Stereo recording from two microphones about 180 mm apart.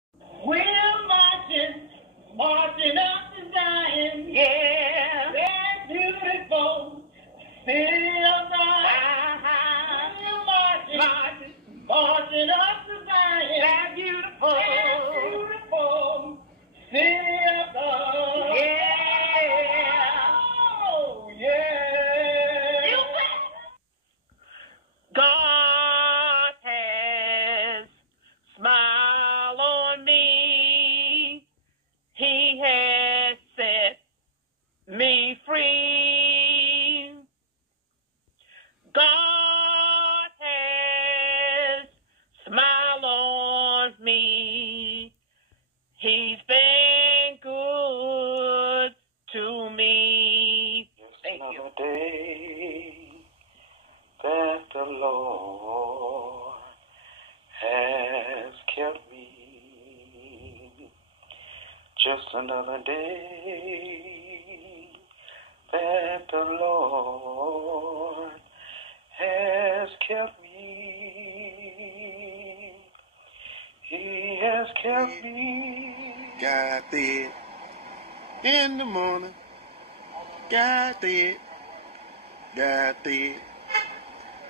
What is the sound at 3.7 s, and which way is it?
Female singing, 70° right (ahead or behind).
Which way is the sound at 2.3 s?
80° right.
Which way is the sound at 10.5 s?
65° right (ahead or behind).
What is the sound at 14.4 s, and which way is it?
Synthetic singing, 60° right (ahead or behind).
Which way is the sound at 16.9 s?
60° right (ahead or behind).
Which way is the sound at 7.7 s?
65° right (ahead or behind).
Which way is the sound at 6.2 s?
70° right (ahead or behind).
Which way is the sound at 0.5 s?
70° right (ahead or behind).